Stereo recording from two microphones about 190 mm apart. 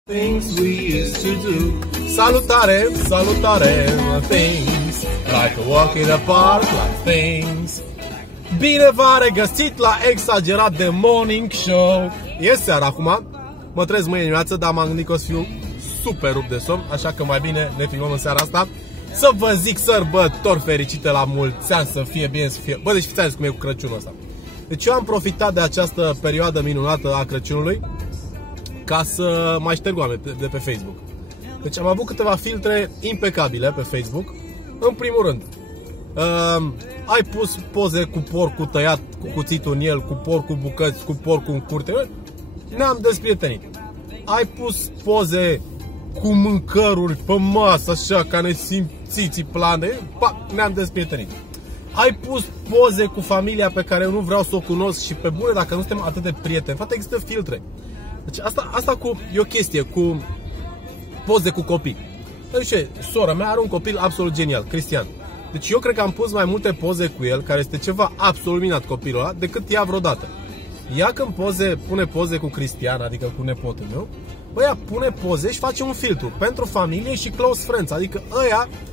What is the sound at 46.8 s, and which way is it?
A man's voice, 15° left (ahead or behind).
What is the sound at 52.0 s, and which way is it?
Speech, 20° left (ahead or behind).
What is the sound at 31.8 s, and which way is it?
Speech, 15° left (ahead or behind).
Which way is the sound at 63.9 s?
15° left (ahead or behind).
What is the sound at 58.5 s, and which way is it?
A man's voice, 10° left (ahead or behind).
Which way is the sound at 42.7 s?
15° left (ahead or behind).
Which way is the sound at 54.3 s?
10° left (ahead or behind).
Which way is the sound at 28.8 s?
10° left (ahead or behind).